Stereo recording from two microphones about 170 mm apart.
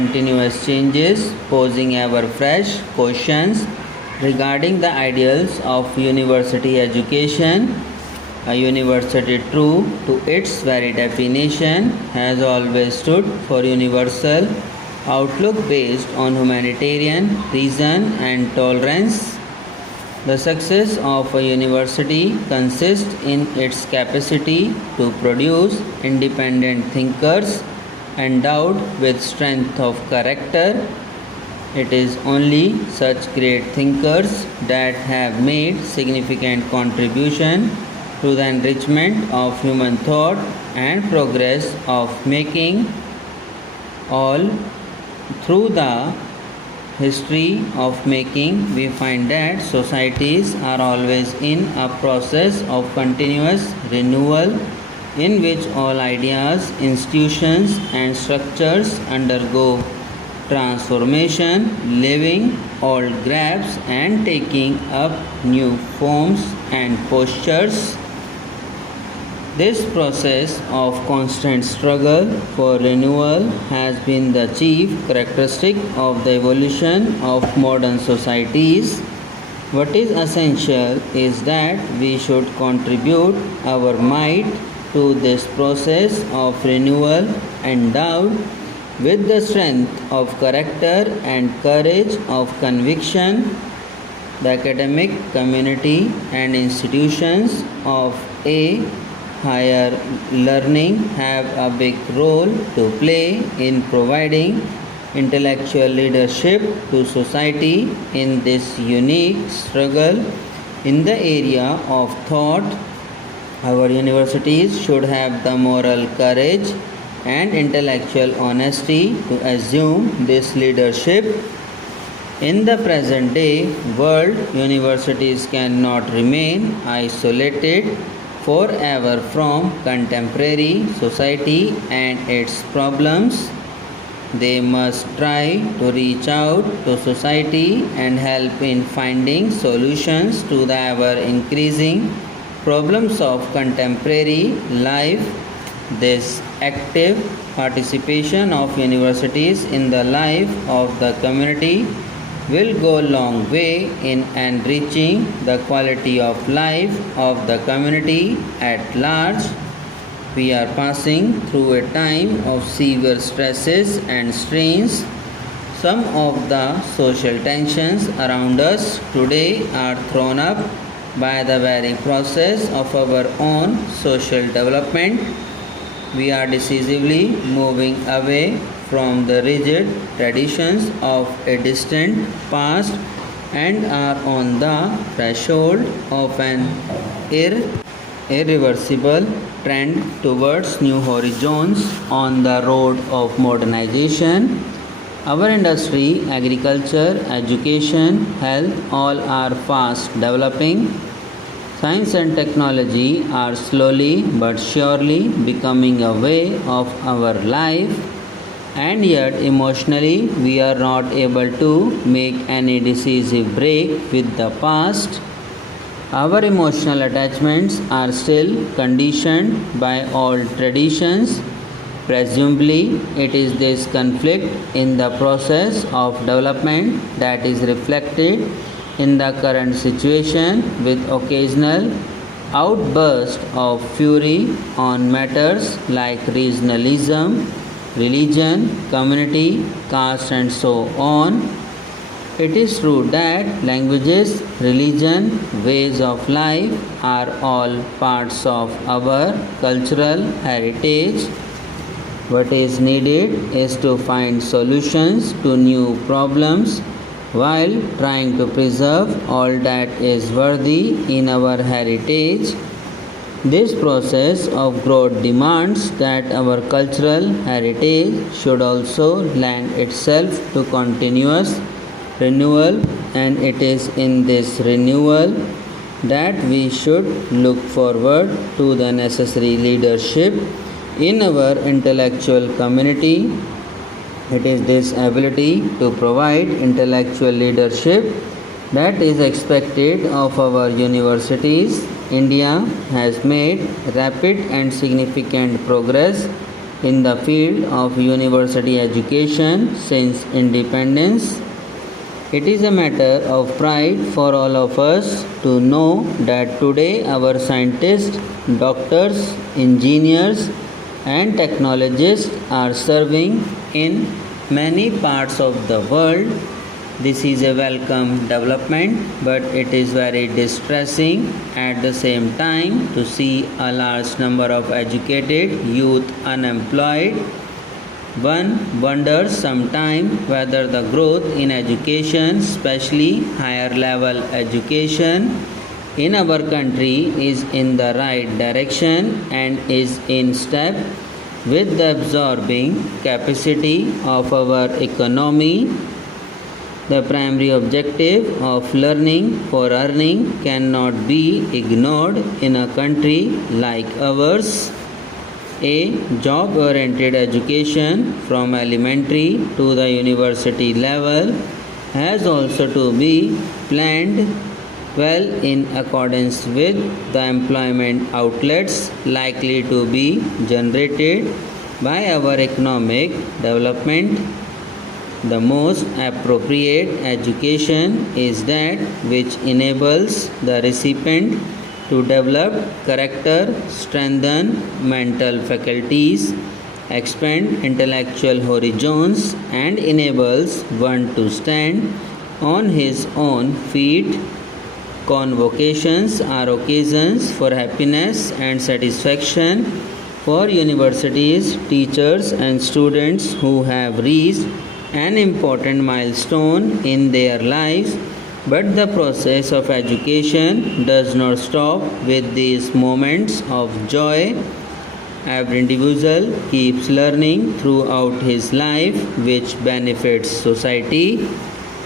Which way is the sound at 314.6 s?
40° left (ahead or behind).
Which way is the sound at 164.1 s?
55° left (ahead or behind).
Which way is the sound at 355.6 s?
40° left (ahead or behind).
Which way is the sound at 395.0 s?
40° left (ahead or behind).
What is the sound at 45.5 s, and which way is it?
Speech, 40° left (ahead or behind).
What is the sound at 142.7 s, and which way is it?
Speech, 45° left (ahead or behind).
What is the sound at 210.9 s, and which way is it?
Speech, 35° left (ahead or behind).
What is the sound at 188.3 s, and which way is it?
Speech, 45° left (ahead or behind).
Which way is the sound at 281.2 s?
30° left (ahead or behind).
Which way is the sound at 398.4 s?
45° left (ahead or behind).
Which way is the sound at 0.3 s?
35° left (ahead or behind).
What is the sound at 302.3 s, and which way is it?
Speech, 30° left (ahead or behind).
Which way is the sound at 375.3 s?
40° left (ahead or behind).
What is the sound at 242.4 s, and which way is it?
Speech, 30° left (ahead or behind).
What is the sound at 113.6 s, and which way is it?
Speech, 45° left (ahead or behind).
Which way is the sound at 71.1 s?
35° left (ahead or behind).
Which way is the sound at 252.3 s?
25° left (ahead or behind).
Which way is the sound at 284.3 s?
25° left (ahead or behind).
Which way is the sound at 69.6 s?
40° left (ahead or behind).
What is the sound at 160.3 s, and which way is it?
Speech, 50° left (ahead or behind).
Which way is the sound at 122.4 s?
50° left (ahead or behind).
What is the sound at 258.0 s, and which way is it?
Speech, 25° left (ahead or behind).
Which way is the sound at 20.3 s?
35° left (ahead or behind).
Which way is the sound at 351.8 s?
40° left (ahead or behind).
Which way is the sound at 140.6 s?
50° left (ahead or behind).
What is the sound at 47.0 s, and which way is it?
Speech, 35° left (ahead or behind).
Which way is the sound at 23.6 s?
40° left (ahead or behind).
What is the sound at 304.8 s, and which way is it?
Speech, 30° left (ahead or behind).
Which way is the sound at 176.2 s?
55° left (ahead or behind).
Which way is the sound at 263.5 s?
25° left (ahead or behind).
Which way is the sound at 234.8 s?
30° left (ahead or behind).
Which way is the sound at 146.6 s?
45° left (ahead or behind).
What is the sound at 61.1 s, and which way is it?
Speech, 35° left (ahead or behind).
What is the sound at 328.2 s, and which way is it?
Speech, 40° left (ahead or behind).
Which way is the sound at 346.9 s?
40° left (ahead or behind).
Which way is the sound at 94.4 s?
50° left (ahead or behind).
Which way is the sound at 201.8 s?
25° left (ahead or behind).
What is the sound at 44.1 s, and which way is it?
Speech, 35° left (ahead or behind).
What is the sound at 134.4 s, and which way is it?
Speech, 45° left (ahead or behind).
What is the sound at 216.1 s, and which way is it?
Speech, 25° left (ahead or behind).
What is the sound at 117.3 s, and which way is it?
Speech, 50° left (ahead or behind).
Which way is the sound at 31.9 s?
35° left (ahead or behind).